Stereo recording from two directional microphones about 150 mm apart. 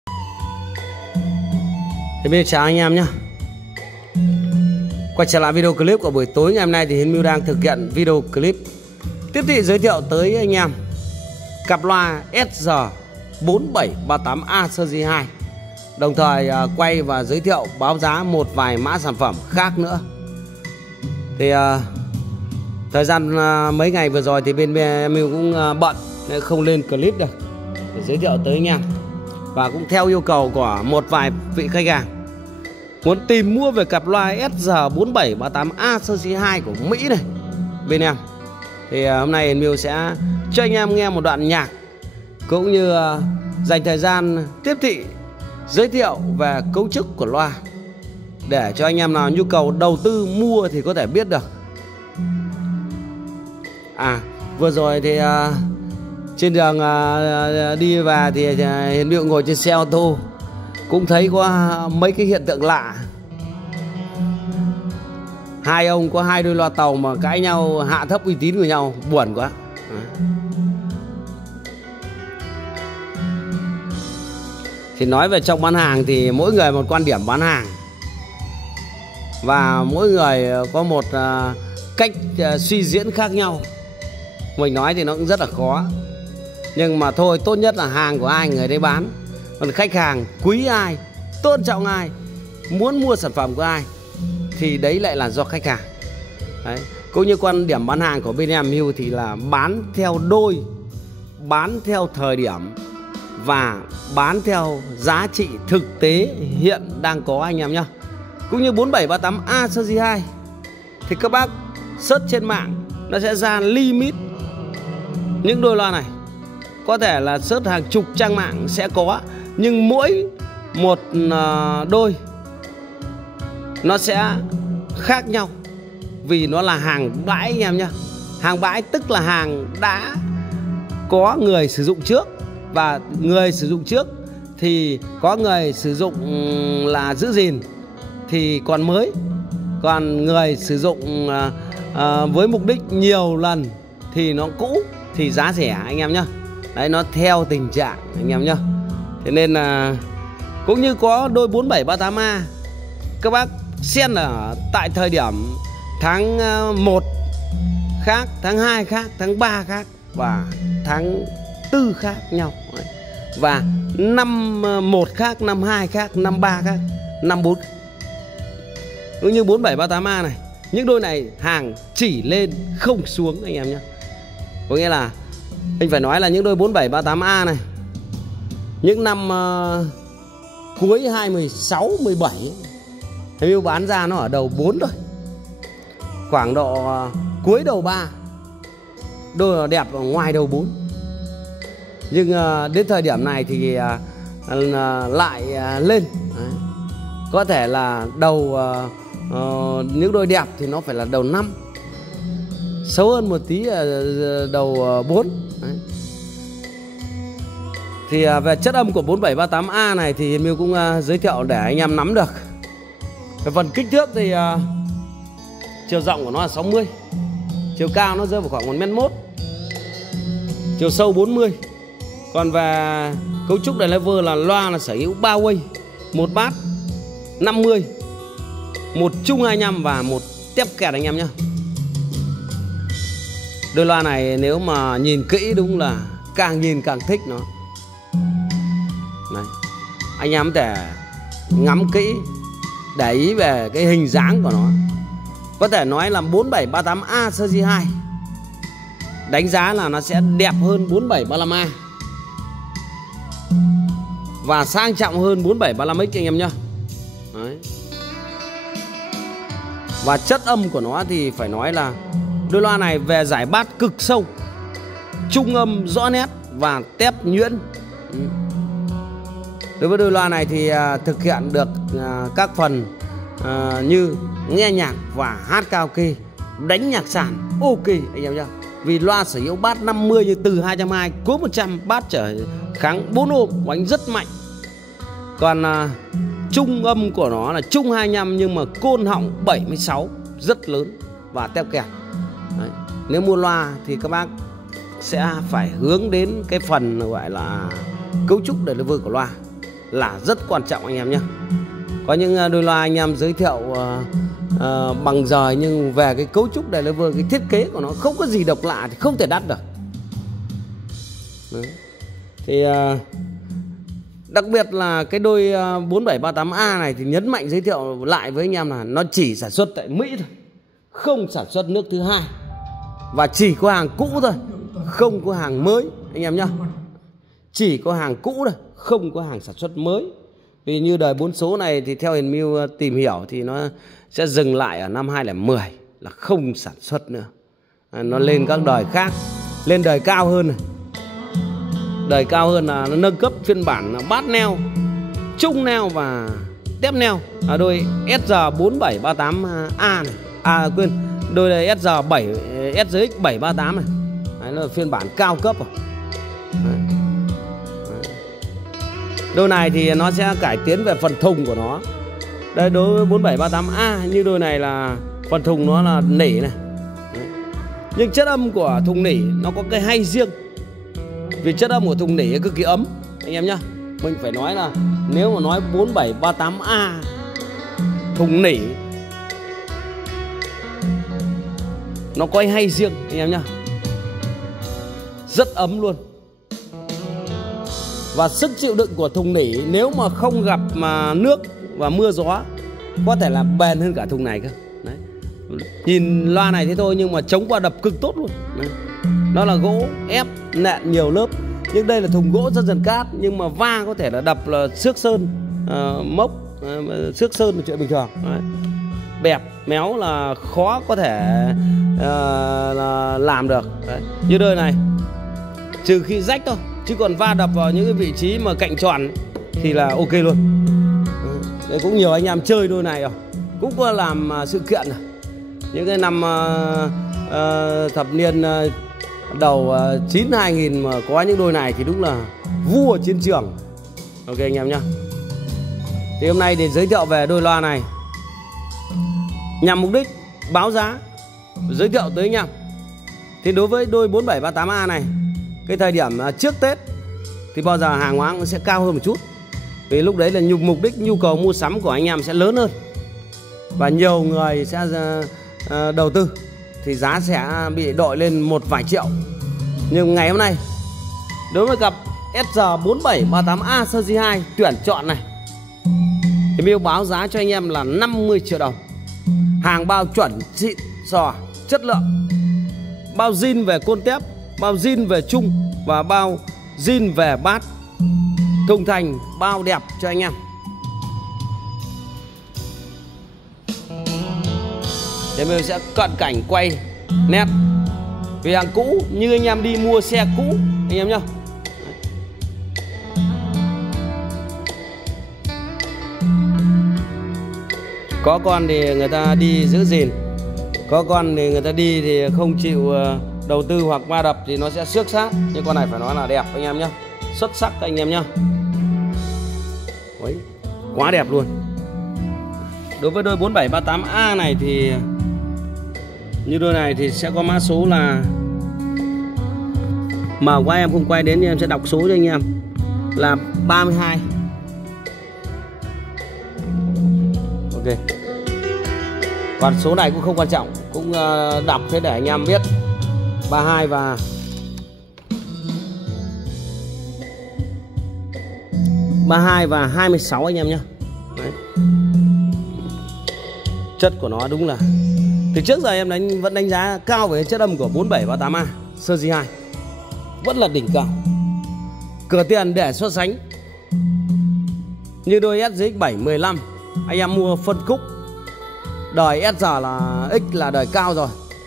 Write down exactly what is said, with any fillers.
Thì bây giờ chào anh em nhé. Quay trở lại video clip của buổi tối ngày hôm nay thì Hiền Mew đang thực hiện video clip tiếp thị giới thiệu tới anh em cặp loa S G bốn bảy ba tám A S J hai. Đồng thời quay và giới thiệu báo giá một vài mã sản phẩm khác nữa. Thì uh, thời gian uh, mấy ngày vừa rồi thì bên Mew cũng uh, bận nên không lên clip được để giới thiệu tới anh em. Và cũng theo yêu cầu của một vài vị khách hàng muốn tìm mua về cặp loa S G bốn bảy ba tám A S J hai của Mỹ này bên em. Thì uh, hôm nay Hiền Mew sẽ cho anh em nghe một đoạn nhạc cũng như uh, dành thời gian tiếp thị giới thiệu về cấu trúc của loa để cho anh em nào nhu cầu đầu tư mua thì có thể biết được. À vừa rồi thì uh, trên đường uh, đi về thì uh, Hiền Mew ngồi trên xe ô tô cũng thấy có mấy cái hiện tượng lạ. Hai ông có hai đôi loa tàu mà cãi nhau hạ thấp uy tín của nhau, buồn quá. Thì nói về trong bán hàng thì mỗi người một quan điểm bán hàng và mỗi người có một uh, cách uh, suy diễn khác nhau. Mình nói thì nó cũng rất là khó, nhưng mà thôi, tốt nhất là hàng của ai người đấy bán. Còn khách hàng quý ai, tôn trọng ai, muốn mua sản phẩm của ai thì đấy lại là do khách hàng. Đấy. Cũng như quan điểm bán hàng của bên em Mew thì là bán theo đôi, bán theo thời điểm và bán theo giá trị thực tế hiện đang có anh em nhé. Cũng như bốn bảy ba tám A S J hai thì các bác search trên mạng nó sẽ ra limit những đôi loa này. Có thể là search hàng chục trang mạng sẽ có, nhưng mỗi một đôi nó sẽ khác nhau vì nó là hàng bãi anh em nhé. Hàng bãi tức là hàng đã có người sử dụng trước, và người sử dụng trước thì có người sử dụng là giữ gìn thì còn mới, còn người sử dụng uh, uh, với mục đích nhiều lần thì nó cũ thì giá rẻ anh em nhé. Đấy, nó theo tình trạng anh em nhé. Thế nên là cũng như có đôi bốn bảy ba tám A các bác xem là tại thời điểm tháng một khác, tháng hai khác, tháng ba khác và tháng tư khác nhau. Và năm một khác, năm hai khác, năm ba khác, năm bốn. Cũng như bốn bảy ba tám A này, những đôi này hàng chỉ lên không xuống anh em nhé. Có nghĩa là anh phải nói là những đôi bốn bảy ba tám A này, những năm uh, cuối hai mươi sáu, mười bảy Mew bán ra nó ở đầu bốn thôi. Khoảng độ uh, cuối đầu ba, đôi đẹp ở ngoài đầu bốn. Nhưng uh, đến thời điểm này thì uh, uh, lại uh, lên. Đấy. Có thể là đầu uh, uh, những đôi đẹp thì nó phải là đầu năm, xấu hơn một tí uh, đầu bốn. Đấy. Thì uh, về chất âm của bốn bảy ba tám A này thì Mew cũng uh, giới thiệu để anh em nắm được. Về phần kích thước thì uh, chiều rộng của nó là sáu mươi, chiều cao nó rơi vào khoảng một mét mốt, chiều sâu bốn mươi. Còn về cấu trúc driver là loa là sở hữu ba way, một bass năm mươi, một trung hai mươi lăm và một tép kẹt anh em nhé. Đôi loa này nếu mà nhìn kỹ đúng là càng nhìn càng thích nó. Này, anh em có thể ngắm kỹ, để ý về cái hình dáng của nó. Có thể nói là bốn bảy ba tám A S J hai đánh giá là nó sẽ đẹp hơn bốn bảy ba lăm A và sang trọng hơn bốn bảy ba lăm X anh em nhé. Đấy. Và chất âm của nó thì phải nói là đôi loa này về giải bass cực sâu, trung âm rõ nét và tép nhuyễn. Đối với đôi loa này thì uh, thực hiện được uh, các phần uh, như nghe nhạc và hát karaoke, đánh nhạc sàn ok anh em nhé. Vì loa sở hữu bass năm mươi như từ hai trăm hai mươi, cuối một trăm, bass trở kháng bốn ôm, đánh rất mạnh. Còn uh, trung âm của nó là trung hai mươi lăm nhưng mà côn họng bảy mươi sáu rất lớn và tép kẹt. Đấy. Nếu mua loa thì các bác sẽ phải hướng đến cái phần gọi là cấu trúc driver của loa. là rất quan trọng anh em nhé. Có những đôi loa anh em giới thiệu uh, uh, bằng rời, nhưng về cái cấu trúc đài lever, cái thiết kế của nó không có gì độc lạ thì không thể đắt được. Đấy. Thì uh, đặc biệt là cái đôi uh, bốn bảy ba tám A này thì nhấn mạnh giới thiệu lại với anh em là nó chỉ sản xuất tại Mỹ thôi, không sản xuất nước thứ hai, và chỉ có hàng cũ thôi, không có hàng mới anh em nhá. Chỉ có hàng cũ thôi, không có hàng sản xuất mới. Vì như đời bốn số này thì theo Hiền Mưu tìm hiểu thì nó sẽ dừng lại ở năm hai không một không, là không sản xuất nữa. À, nó lên các đời khác, lên đời cao hơn này. Đời cao hơn là nó nâng cấp phiên bản là bát neo, trung neo và tép neo. À, đôi S G bốn bảy ba tám A này. À quên, đôi này S G bảy S G X bảy ba tám này. Đấy, nó là phiên bản cao cấp rồi. Đấy. Đấy. Đôi này thì nó sẽ cải tiến về phần thùng của nó. Đây đối bốn bảy ba tám A, như đôi này là phần thùng nó là nỉ này. Đấy. Nhưng chất âm của thùng nỉ nó có cái hay riêng. Vì chất âm của thùng nỉ cực kỳ ấm anh em nhá. Mình phải nói là nếu mà nói bốn bảy ba tám A thùng nỉ nó có hay riêng anh em nhá, rất ấm luôn. Và sức chịu đựng của thùng nỉ nếu mà không gặp mà nước và mưa gió có thể là bền hơn cả thùng này cơ. Đấy. Nhìn loa này thế thôi nhưng mà chống va đập cực tốt luôn. Đấy. Nó là gỗ ép nện nhiều lớp, nhưng đây là thùng gỗ rất dần cát, nhưng mà va có thể là đập là xước sơn, uh, mốc uh, xước sơn là chuyện bình thường. Đấy. Bẹp méo là khó có thể uh, là làm được. Đấy. Như đôi này trừ khi rách thôi, chứ còn va đập vào những cái vị trí mà cạnh tròn thì là ok luôn. Đấy, cũng nhiều anh em chơi đôi này rồi, cũng có làm uh, sự kiện rồi. Những cái năm uh, uh, thập niên uh, đầu uh, chín hai nghìn mà có những đôi này thì đúng là vua chiến trường. Ok anh em nhá. Thì hôm nay để giới thiệu về đôi loa này nhằm mục đích báo giá, giới thiệu tới anh em. Thì đối với đôi bốn bảy ba tám A này, cái thời điểm trước Tết thì bao giờ hàng hóa sẽ cao hơn một chút. Vì lúc đấy là nhu, mục đích nhu cầu mua sắm của anh em sẽ lớn hơn, và nhiều người sẽ uh, đầu tư, thì giá sẽ bị đội lên một vài triệu. Nhưng ngày hôm nay đối với cặp S G bốn bảy ba tám A sơ gi hai tuyển chọn này thì Miu báo giá cho anh em là năm mươi triệu đồng. Hàng bao chuẩn, xịn sò, chất lượng, bao zin về côn tép, bao zin về chung và bao zin về bát. Thùng thành bao đẹp cho anh em. Thì mình sẽ cận cảnh quay nét. Vì hàng cũ như anh em đi mua xe cũ anh em nhá. Có con thì người ta đi giữ gìn, có con thì người ta đi thì không chịu đầu tư hoặc va đập thì nó sẽ xước sát. Nhưng con này phải nói là đẹp anh em nhá, xuất sắc anh em nhá. Ôi, quá đẹp luôn. Đối với đôi bốn bảy ba tám A này thì như đôi này thì sẽ có mã số là, mà qua em không quay đến thì em sẽ đọc số cho anh em, là ba mươi hai. Ok. Còn số này cũng không quan trọng, cũng đọc thế để anh em biết. ba mươi hai và ba mươi hai và hai mươi sáu anh em nhé. Đấy. Chất của nó đúng là từ trước giờ em đánh vẫn đánh giá cao về chất âm của bốn bảy ba tám A sơ gi hai, vẫn là đỉnh cao. Cửa tiền để so sánh như đôi S G X bảy mười lăm, anh em mua phân khúc đời S G là X là đời cao rồi,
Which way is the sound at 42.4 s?
30° left (ahead or behind).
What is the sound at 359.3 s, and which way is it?
Speech, 10° left (ahead or behind).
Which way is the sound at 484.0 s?
90° left.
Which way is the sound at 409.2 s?
5° right (ahead or behind).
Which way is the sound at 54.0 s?
25° left (ahead or behind).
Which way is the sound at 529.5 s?
20° left (ahead or behind).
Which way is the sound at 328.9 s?
35° left (ahead or behind).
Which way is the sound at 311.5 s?
35° left (ahead or behind).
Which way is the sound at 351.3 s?
Centre (ahead or behind).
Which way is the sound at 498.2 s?
5° right (ahead or behind).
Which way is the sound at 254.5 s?
Centre (ahead or behind).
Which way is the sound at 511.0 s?
15° left (ahead or behind).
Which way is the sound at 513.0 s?
5° left (ahead or behind).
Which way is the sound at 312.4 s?
35° left (ahead or behind).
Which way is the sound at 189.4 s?
25° left (ahead or behind).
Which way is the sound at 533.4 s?
30° left (ahead or behind).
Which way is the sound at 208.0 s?
20° left (ahead or behind).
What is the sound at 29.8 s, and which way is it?
Speech, 25° left (ahead or behind).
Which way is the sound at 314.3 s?
20° left (ahead or behind).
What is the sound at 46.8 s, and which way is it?
Speech, 15° left (ahead or behind).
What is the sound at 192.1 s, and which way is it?
Speech, 25° left (ahead or behind).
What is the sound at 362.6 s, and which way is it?
Speech, 15° left (ahead or behind).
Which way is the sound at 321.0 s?
40° left (ahead or behind).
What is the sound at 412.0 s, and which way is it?
Speech, 20° left (ahead or behind).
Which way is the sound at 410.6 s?
10° right (ahead or behind).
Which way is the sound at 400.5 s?
15° left (ahead or behind).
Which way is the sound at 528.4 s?
60° right (ahead or behind).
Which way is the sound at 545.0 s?
55° left (ahead or behind).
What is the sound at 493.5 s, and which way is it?
Music, 60° left (ahead or behind).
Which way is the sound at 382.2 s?
5° left (ahead or behind).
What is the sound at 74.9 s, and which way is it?
Speech, 25° left (ahead or behind).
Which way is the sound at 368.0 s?
15° left (ahead or behind).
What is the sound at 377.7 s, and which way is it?
Speech, 10° left (ahead or behind).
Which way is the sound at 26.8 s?
50° left (ahead or behind).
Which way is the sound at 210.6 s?
15° left (ahead or behind).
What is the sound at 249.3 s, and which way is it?
Speech, 10° left (ahead or behind).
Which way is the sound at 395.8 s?
Centre (ahead or behind).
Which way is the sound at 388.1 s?
30° left (ahead or behind).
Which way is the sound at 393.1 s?
25° left (ahead or behind).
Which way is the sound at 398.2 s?
15° left (ahead or behind).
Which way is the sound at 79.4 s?
20° left (ahead or behind).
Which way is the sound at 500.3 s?
40° left (ahead or behind).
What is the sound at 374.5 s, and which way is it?
Speech, 30° left (ahead or behind).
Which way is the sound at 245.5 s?
15° left (ahead or behind).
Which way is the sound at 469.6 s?
15° left (ahead or behind).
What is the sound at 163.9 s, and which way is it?
Speech, 15° left (ahead or behind).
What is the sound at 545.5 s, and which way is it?
Speech, 10° left (ahead or behind).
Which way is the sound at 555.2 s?
10° left (ahead or behind).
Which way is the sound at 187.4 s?
25° left (ahead or behind).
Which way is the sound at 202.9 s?
30° left (ahead or behind).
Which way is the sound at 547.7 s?
10° left (ahead or behind).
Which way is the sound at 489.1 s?
Centre (ahead or behind).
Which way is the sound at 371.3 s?
5° left (ahead or behind).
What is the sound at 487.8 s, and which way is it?
Music, 5° right (ahead or behind).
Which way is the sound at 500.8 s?
20° left (ahead or behind).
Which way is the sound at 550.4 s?
40° left (ahead or behind).